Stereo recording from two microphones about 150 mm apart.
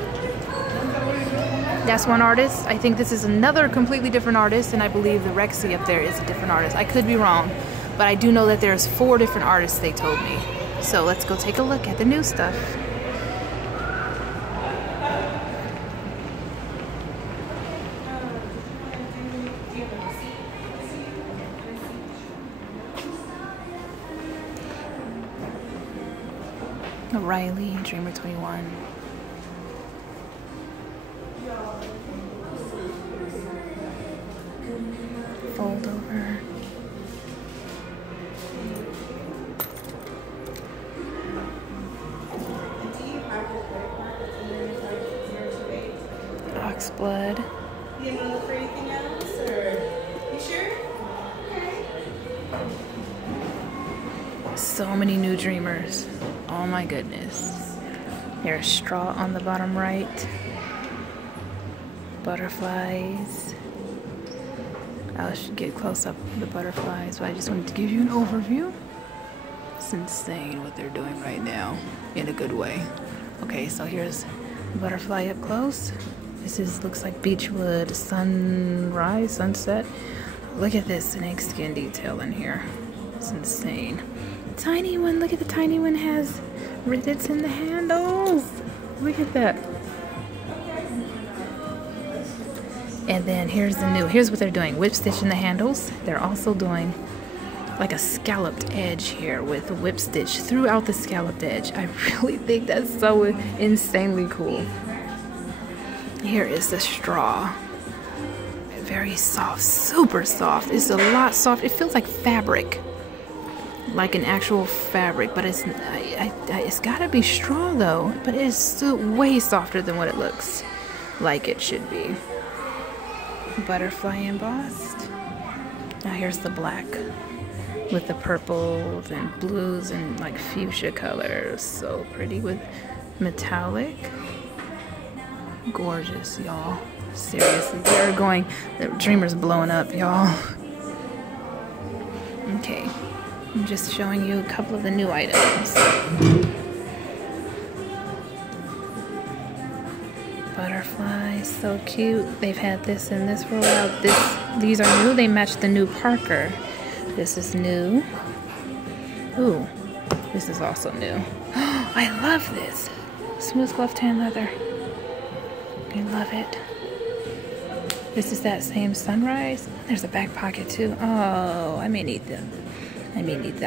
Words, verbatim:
That's one artist. I think this is another completely different artist, and I believe the Rexy up there is a different artist. I could be wrong, but I do know that there's four different artists, they told me. So let's go take a look at the new stuff. Riley, Dreamer twenty-one. Fold over. Oxblood. You gonna look for anything else, or you sure? Okay. So many new Dreamers. Oh my goodness. There's straw on the bottom right. Butterflies. I should get close up with the butterflies, but I just wanted to give you an overview. It's insane what they're doing right now, in a good way. Okay, so here's the butterfly up close. This is looks like beechwood sunrise, sunset. Look at this snake skin detail in here. It's insane. The tiny one, look at the tiny one has rivets in the handles. Look at that. And then here's the new, here's what they're doing. Whip stitch in the handles. They're also doing like a scalloped edge here with whip stitch throughout the scalloped edge. I really think that's so insanely cool. Here is the straw. Very soft, super soft. It's a lot soft. It feels like fabric, like an actual fabric, but it's I, I, it's gotta be straw though. But it's so, way softer than what it looks like it should be. Butterfly embossed. Now here's the black with the purples and blues and like fuchsia colors. So pretty with metallic. Gorgeous, y'all. Seriously, they're going, the Dreamer's blowing up, y'all. Okay, I'm just showing you a couple of the new items. Butterfly, so cute. They've had this in this for a while. This, these are new. They match the new Parker. This is new. Ooh, this is also new. I love this. Smooth cloth tan leather. I love it. This is that same sunrise. There's a back pocket too. Oh, I may need them. I may need that.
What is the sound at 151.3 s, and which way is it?
Music, centre (ahead or behind).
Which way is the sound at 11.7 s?
15° right (ahead or behind).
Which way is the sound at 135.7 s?
5° right (ahead or behind).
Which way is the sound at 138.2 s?
15° left (ahead or behind).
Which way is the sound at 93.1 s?
5° right (ahead or behind).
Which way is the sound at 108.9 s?
5° right (ahead or behind).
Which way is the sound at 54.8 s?
5° right (ahead or behind).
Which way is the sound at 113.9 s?
15° right (ahead or behind).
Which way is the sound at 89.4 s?
10° right (ahead or behind).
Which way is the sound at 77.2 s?
20° right (ahead or behind).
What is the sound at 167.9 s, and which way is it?
A woman's voice, centre (ahead or behind).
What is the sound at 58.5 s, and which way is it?
A woman's voice, 5° right (ahead or behind).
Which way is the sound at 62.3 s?
Centre (ahead or behind).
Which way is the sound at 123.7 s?
5° right (ahead or behind).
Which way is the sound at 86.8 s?
10° right (ahead or behind).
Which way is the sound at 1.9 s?
10° right (ahead or behind).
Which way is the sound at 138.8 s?
Centre (ahead or behind).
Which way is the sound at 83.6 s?
5° right (ahead or behind).